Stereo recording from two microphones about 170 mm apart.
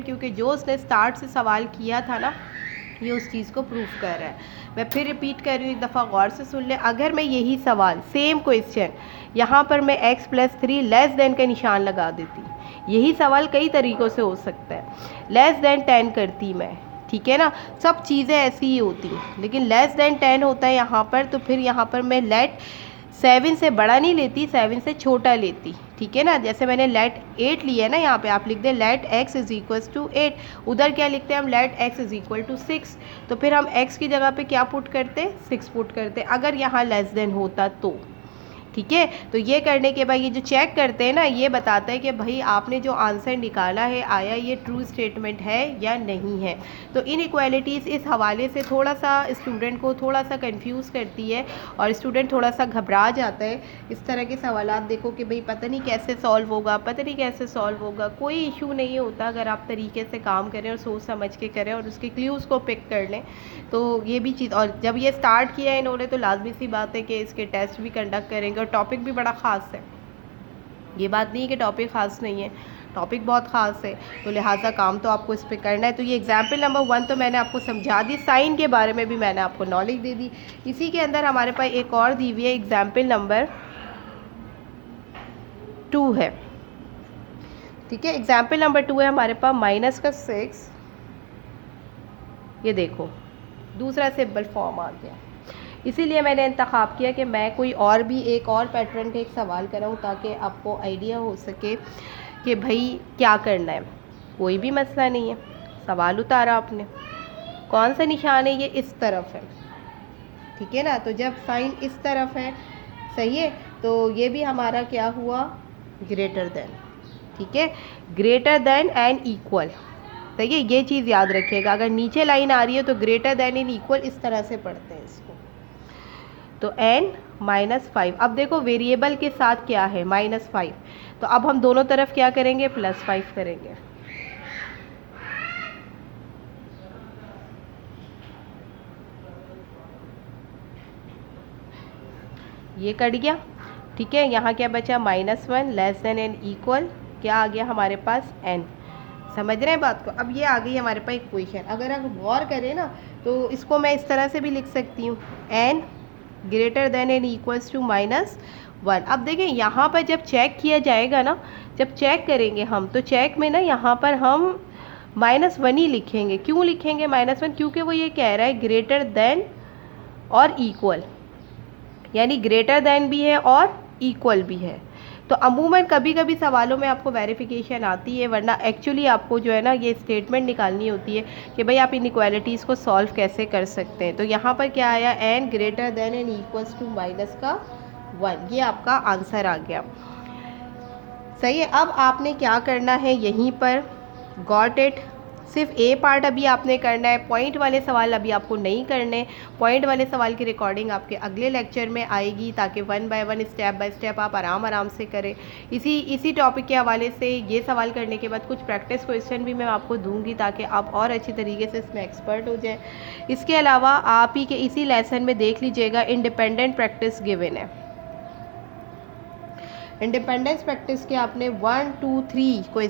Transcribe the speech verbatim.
क्योंकि जो उसने स्टार्ट से सवाल किया था ना ये उस चीज़ को प्रूव कर रहा है। मैं फिर रिपीट कर रही हूँ, एक दफ़ा गौर से सुन लें। अगर मैं यही सवाल सेम क्वेश्चन यहाँ पर मैं x plus three less than का निशान लगा देती, यही सवाल कई तरीक़ों से हो सकता है। लेस देन टेन करती मैं, ठीक है ना, सब चीज़ें ऐसी ही होती हैं, लेकिन लेस देन टेन होता है यहाँ पर, तो फिर यहाँ पर मैं लेट सेवन से बड़ा नहीं लेती, सेवन से छोटा लेती, ठीक है ना। जैसे मैंने लेट एट लिया है ना, यहाँ पे आप लिख दें late x is equal to eight, उधर क्या लिखते हैं हम, late x is equal to six, तो फिर हम एक्स की जगह पे क्या पुट करते, सिक्स पुट करते अगर यहाँ लेस देन होता तो, ठीक है। तो ये करने के बाद ये जो चेक करते हैं ना, ये बताता है कि भाई आपने जो आंसर निकाला है आया ये ट्रू स्टेटमेंट है या नहीं है। तो इनइक्वालिटीज़ इस हवाले से थोड़ा सा स्टूडेंट को थोड़ा सा कंफ्यूज करती है और स्टूडेंट थोड़ा सा घबरा जाता है। इस तरह के सवालात देखो कि भाई पता नहीं कैसे सॉल्व होगा, पता नहीं कैसे सॉल्व होगा। कोई इशू नहीं होता अगर आप तरीके से काम करें और सोच समझ के करें और उसके क्ल्यूज़ को पिक कर लें, तो ये भी चीज़। और जब ये स्टार्ट किया है इन्होंने तो लाजमी सी बात है कि इसके टेस्ट भी कंडक्ट करेंगे और टॉपिक भी बड़ा ख़ास है। ये बात नहीं है कि टॉपिक ख़ास नहीं है, टॉपिक बहुत ख़ास है, तो लिहाजा काम तो आपको इस पर करना है। तो ये एग्जाम्पल नंबर वन तो मैंने आपको समझा दी, साइन के बारे में भी मैंने आपको नॉलेज दे दी। इसी के अंदर हमारे पास एक और दी हुई है, एग्जाम्पल नंबर टू है, ठीक है। एग्जाम्पल नंबर टू है हमारे पास माइनस का सिक्स, ये देखो दूसरा सिंपल फॉर्म आ गया। इसीलिए मैंने इंतखाब किया कि मैं कोई और भी एक और पैटर्न का एक सवाल कराऊँ ताकि आपको आइडिया हो सके कि भाई क्या करना है। कोई भी मसला नहीं है, सवाल उतारा आपने, कौन सा निशान है, ये इस तरफ है, ठीक है ना। तो जब साइन इस तरफ है, सही है, तो ये भी हमारा क्या हुआ, ग्रेटर देन, ठीक है, ग्रेटर देन एंड इक्वल, सही है। ये चीज़ याद रखिएगा, अगर नीचे लाइन आ रही है तो ग्रेटर देन एंड इक्वल इस तरह से पढ़ते हैं इसको। तो एन माइनस फाइव, अब देखो वेरिएबल के साथ क्या है, माइनस फाइव, तो अब हम दोनों तरफ क्या करेंगे, प्लस फाइव करेंगे, ये कट गया, ठीक है। यहाँ क्या बचा, minus one less than N equal क्या आ गया हमारे पास, एन। समझ रहे हैं बात को। अब ये आ गई हमारे पास इक्वेशन। अगर आप गौर करें ना तो इसको मैं इस तरह से भी लिख सकती हूँ, N greater than N equals to minus one. अब देखें यहाँ पर जब चेक किया जाएगा ना, जब चेक करेंगे हम तो चेक में ना यहाँ पर हम माइनस वन ही लिखेंगे। क्यों लिखेंगे माइनस वन, क्योंकि वो ये कह रहा है ग्रेटर देन और इक्वल, यानी ग्रेटर देन भी है और इक्वल भी है। तो अमूमन कभी कभी सवालों में आपको वेरिफिकेशन आती है, वरना एक्चुअली आपको जो है ना ये स्टेटमेंट निकालनी होती है कि भाई आप इनइक्वालिटीज़ को सॉल्व कैसे कर सकते हैं। तो यहाँ पर क्या आया, N greater than and equals to minus का वन, ये आपका आंसर आ गया, सही है। अब आपने क्या करना है, यहीं पर गॉट इट, सिर्फ ए पार्ट अभी आपने करना है, पॉइंट वाले सवाल अभी आपको नहीं करने। पॉइंट वाले सवाल की रिकॉर्डिंग आपके अगले लेक्चर में आएगी ताकि one by one step by step आप आराम आराम से करें। इसी इसी टॉपिक के हवाले से ये सवाल करने के बाद कुछ प्रैक्टिस क्वेश्चन भी मैं आपको दूंगी ताकि आप और अच्छी तरीके से इसमें एक्सपर्ट हो जाएं। इसके अलावा आप ही के इसी लेसन में देख लीजिएगा इंडिपेंडेंट प्रैक्टिस गिवन है। इंडिपेंडेंस प्रैक्टिस के आपने वन टू थ्री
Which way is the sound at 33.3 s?
55° right (ahead or behind).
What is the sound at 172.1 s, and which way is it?
A woman's voice, 25° right (ahead or behind).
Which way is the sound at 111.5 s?
65° right (ahead or behind).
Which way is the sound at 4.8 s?
50° right (ahead or behind).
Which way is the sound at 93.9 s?
35° right (ahead or behind).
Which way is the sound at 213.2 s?
50° right (ahead or behind).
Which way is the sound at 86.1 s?
40° right (ahead or behind).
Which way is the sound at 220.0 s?
70° right (ahead or behind).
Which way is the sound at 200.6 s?
40° right (ahead or behind).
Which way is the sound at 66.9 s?
40° right (ahead or behind).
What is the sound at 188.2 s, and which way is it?
A woman's voice, 70° right (ahead or behind).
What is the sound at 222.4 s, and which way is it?
Speech, 55° right (ahead or behind).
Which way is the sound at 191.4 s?
60° right (ahead or behind).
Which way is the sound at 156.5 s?
50° right (ahead or behind).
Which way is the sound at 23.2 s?
55° right (ahead or behind).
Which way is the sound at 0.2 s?
50° right (ahead or behind).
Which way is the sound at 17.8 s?
60° right (ahead or behind).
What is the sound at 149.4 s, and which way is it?
A woman's voice, 40° right (ahead or behind).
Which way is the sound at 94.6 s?
55° right (ahead or behind).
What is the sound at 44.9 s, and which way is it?
A woman's voice, 40° right (ahead or behind).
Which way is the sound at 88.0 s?
55° right (ahead or behind).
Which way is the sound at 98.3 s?
70° right (ahead or behind).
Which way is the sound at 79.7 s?
55° right (ahead or behind).